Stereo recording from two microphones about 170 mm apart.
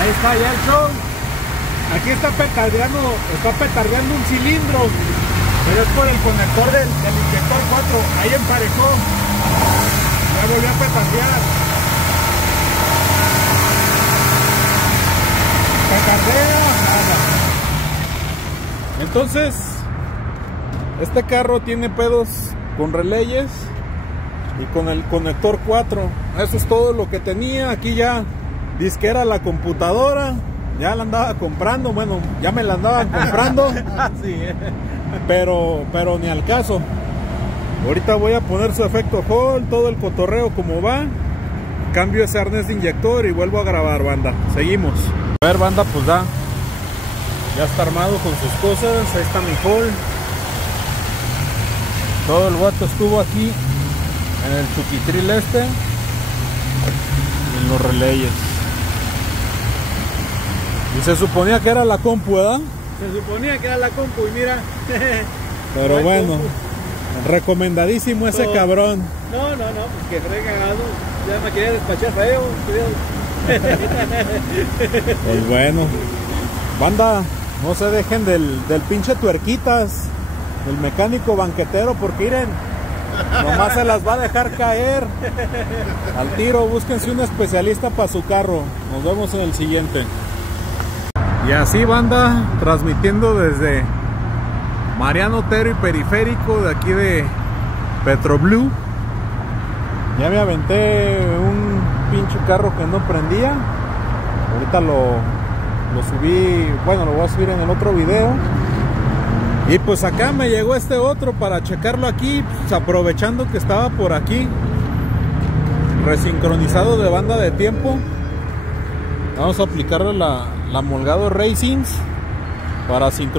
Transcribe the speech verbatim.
Ahí está ya el show. Aquí está petardeando, está petardeando un cilindro, pero es por el conector del, del inyector cuatro. Ahí emparejó. Ya volvió a petardear. Petardea, nada. Entonces, este carro tiene pedos con releyes y con el conector cuatro. Eso es todo lo que tenía. Aquí ya disquera la computadora. Ya la andaba comprando, bueno, ya me la andaban comprando. Sí, eh. pero, pero ni al caso. Ahorita voy a poner su efecto Hall, todo el cotorreo como va. Cambio ese arnés de inyector y vuelvo a grabar, banda. Seguimos. A ver, banda, pues da. Ya está armado con sus cosas. Ahí está mi Hall. Todo el guato estuvo aquí en el chuquitril este, en los releyes. Y se suponía que era la compu, ¿verdad? Se suponía que era la compu y mira. Pero no bueno, compu. Recomendadísimo ese no, cabrón. No, no, no, pues que fue cagado. Ya me quería despachar feo. Pues bueno, banda, no se dejen del, del pinche tuerquitas, del mecánico banquetero, porque miren, nomás se las va a dejar caer al tiro. Búsquense un especialista para su carro. Nos vemos en el siguiente. Y así, banda, transmitiendo desde Mariano Otero y Periférico, de aquí de Petroblue. Ya me aventé un pinche carro que no prendía. Ahorita lo, lo subí, bueno, lo voy a subir en el otro video. Y pues acá me llegó este otro para checarlo aquí, pues aprovechando que estaba por aquí, resincronizado de banda de tiempo. Vamos a aplicarle la, la Molgado Racings para sincronizar.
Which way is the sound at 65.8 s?
40° left (ahead or behind).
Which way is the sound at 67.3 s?
45° left (ahead or behind).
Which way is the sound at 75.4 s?
50° left (ahead or behind).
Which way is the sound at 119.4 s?
30° left (ahead or behind).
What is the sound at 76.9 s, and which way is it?
Speech, 20° left (ahead or behind).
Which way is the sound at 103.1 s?
15° left (ahead or behind).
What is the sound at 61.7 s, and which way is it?
Speech, 25° left (ahead or behind).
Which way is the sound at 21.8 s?
15° left (ahead or behind).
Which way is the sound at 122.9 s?
30° left (ahead or behind).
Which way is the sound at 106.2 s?
20° left (ahead or behind).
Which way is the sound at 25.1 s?
15° left (ahead or behind).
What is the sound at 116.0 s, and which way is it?
Speech, 15° left (ahead or behind).